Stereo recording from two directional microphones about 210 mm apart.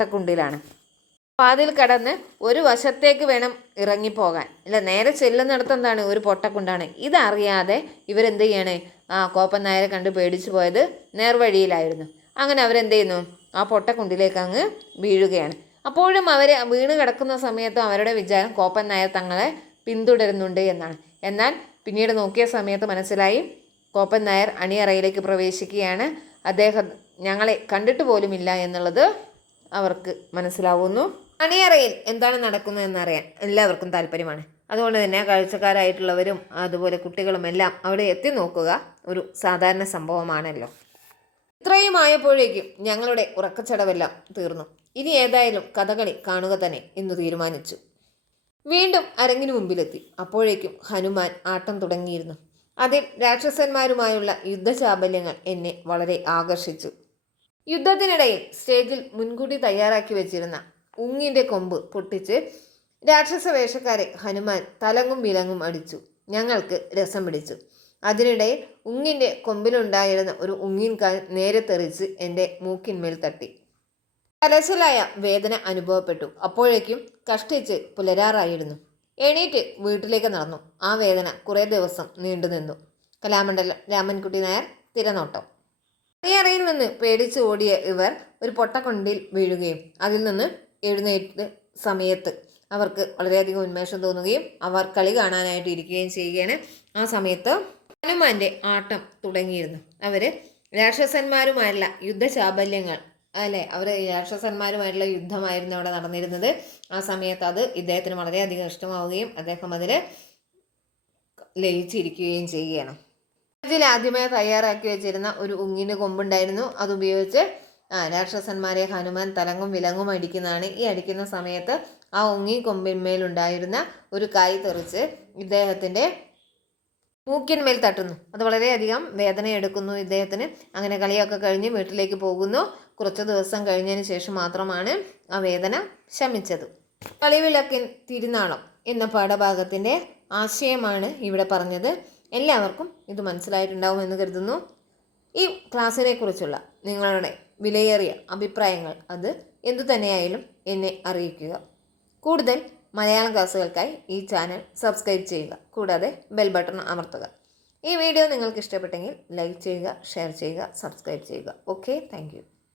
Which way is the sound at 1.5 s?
5° left (ahead or behind).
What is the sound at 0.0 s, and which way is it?
A woman's voice, 5° left (ahead or behind).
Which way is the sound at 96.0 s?
40° left (ahead or behind).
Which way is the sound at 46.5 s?
20° left (ahead or behind).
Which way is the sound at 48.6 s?
15° left (ahead or behind).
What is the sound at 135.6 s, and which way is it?
A woman's voice, 5° right (ahead or behind).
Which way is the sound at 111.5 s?
25° left (ahead or behind).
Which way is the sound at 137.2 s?
15° left (ahead or behind).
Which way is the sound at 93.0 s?
15° left (ahead or behind).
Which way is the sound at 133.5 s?
15° left (ahead or behind).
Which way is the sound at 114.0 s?
15° left (ahead or behind).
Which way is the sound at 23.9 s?
Centre (ahead or behind).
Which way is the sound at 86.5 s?
15° left (ahead or behind).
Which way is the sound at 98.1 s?
30° left (ahead or behind).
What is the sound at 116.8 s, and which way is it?
A woman's voice, 15° left (ahead or behind).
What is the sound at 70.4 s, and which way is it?
A woman's voice, 10° left (ahead or behind).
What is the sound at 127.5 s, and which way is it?
A woman's voice, 15° left (ahead or behind).